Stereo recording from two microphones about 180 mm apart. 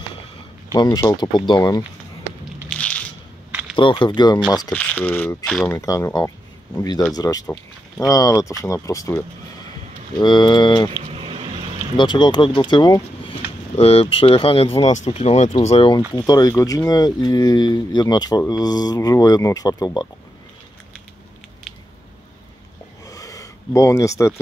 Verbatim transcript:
Mam już auto pod domem. Trochę wgiąłem maskę przy, przy zamykaniu. O, widać zresztą. Ale to się naprostuje. Yy, dlaczego krok do tyłu? Yy, przejechanie dwanaście kilometrów zajęło mi półtorej godziny i jedna zużyło jedną czwartą baku. Bo niestety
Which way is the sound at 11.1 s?
35° right (ahead or behind).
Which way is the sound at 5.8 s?
15° left (ahead or behind).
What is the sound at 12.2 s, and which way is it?
Speech, 25° left (ahead or behind).